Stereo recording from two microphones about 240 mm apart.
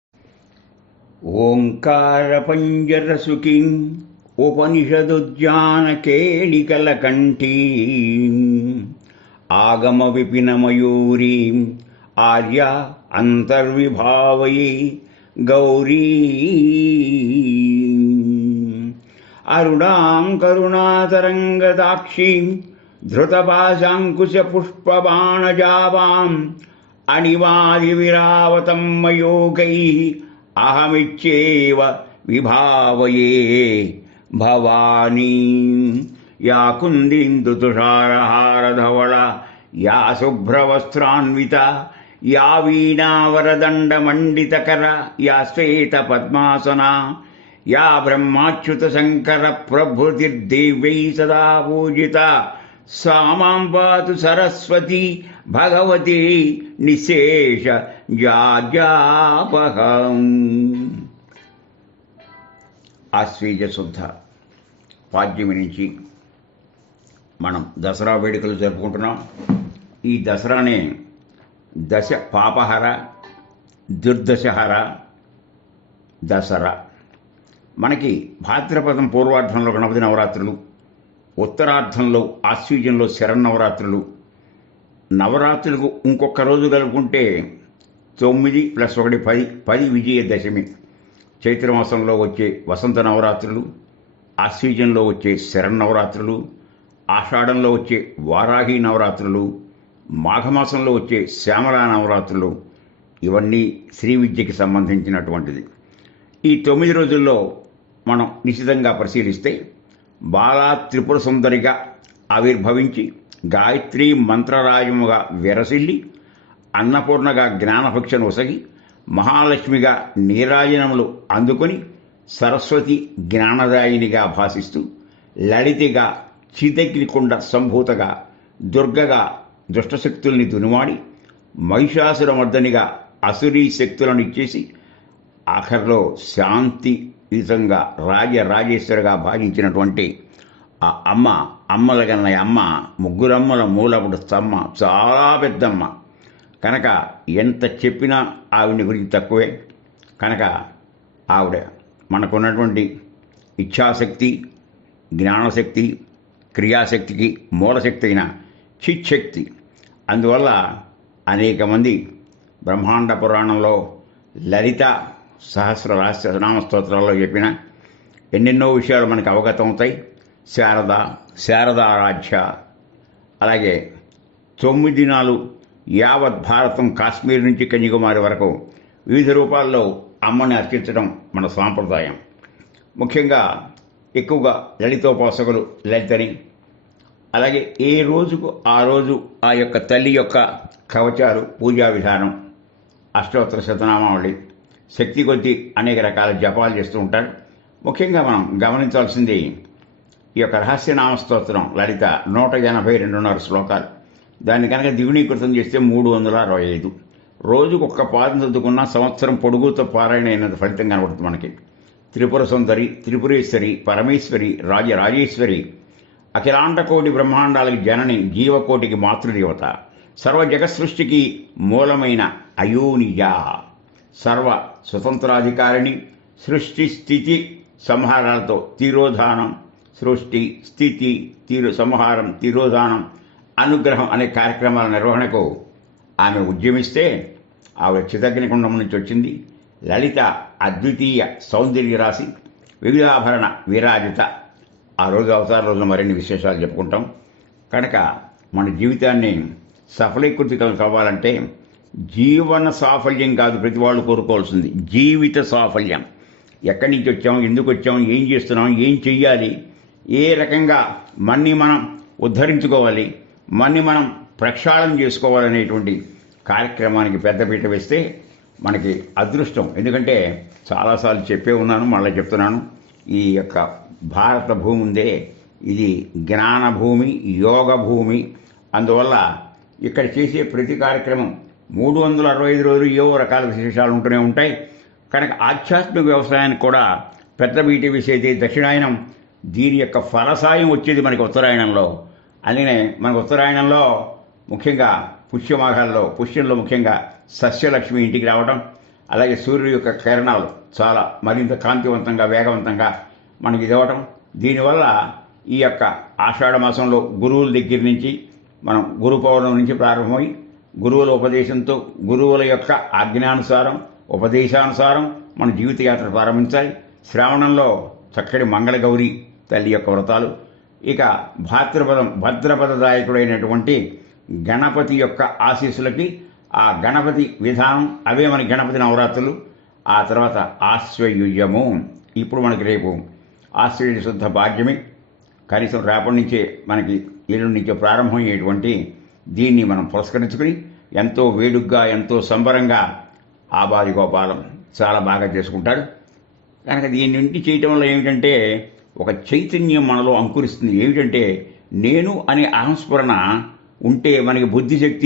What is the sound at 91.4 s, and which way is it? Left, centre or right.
A man's voice, left.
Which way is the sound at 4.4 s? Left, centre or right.
Left.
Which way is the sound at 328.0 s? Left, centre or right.
Left.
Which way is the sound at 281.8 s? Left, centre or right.
Left.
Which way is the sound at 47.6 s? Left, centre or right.
Left.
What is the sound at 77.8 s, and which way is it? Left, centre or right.
A man's voice, left.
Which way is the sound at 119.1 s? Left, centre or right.
Left.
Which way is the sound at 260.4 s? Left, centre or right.
Left.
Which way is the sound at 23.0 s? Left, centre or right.
Left.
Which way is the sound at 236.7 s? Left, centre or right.
Left.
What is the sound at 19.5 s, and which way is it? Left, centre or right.
Mantra, left.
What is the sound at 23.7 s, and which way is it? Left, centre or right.
Mantra, left.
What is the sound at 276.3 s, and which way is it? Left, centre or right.
A man's voice, left.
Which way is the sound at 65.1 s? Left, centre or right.
Left.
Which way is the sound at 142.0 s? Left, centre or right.
Left.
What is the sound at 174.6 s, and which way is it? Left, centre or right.
A man's voice, left.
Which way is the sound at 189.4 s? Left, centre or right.
Left.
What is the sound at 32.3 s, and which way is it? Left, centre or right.
Speech, left.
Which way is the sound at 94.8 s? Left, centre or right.
Left.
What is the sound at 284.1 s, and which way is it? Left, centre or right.
Speech, left.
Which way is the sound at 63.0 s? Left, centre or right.
Left.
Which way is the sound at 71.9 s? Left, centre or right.
Left.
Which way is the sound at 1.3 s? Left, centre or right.
Left.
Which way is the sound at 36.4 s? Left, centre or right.
Left.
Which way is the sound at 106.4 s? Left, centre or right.
Left.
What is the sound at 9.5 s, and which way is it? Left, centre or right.
Mantra, left.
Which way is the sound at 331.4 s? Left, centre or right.
Left.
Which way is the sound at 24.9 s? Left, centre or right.
Left.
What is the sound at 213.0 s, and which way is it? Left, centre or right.
A man's voice, left.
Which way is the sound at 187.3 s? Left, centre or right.
Left.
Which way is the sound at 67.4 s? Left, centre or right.
Left.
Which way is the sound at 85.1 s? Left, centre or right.
Left.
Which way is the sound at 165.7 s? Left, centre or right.
Left.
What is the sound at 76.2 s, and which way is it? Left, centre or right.
A man's voice, left.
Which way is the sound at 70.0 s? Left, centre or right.
Left.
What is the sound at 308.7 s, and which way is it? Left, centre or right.
A man's voice, left.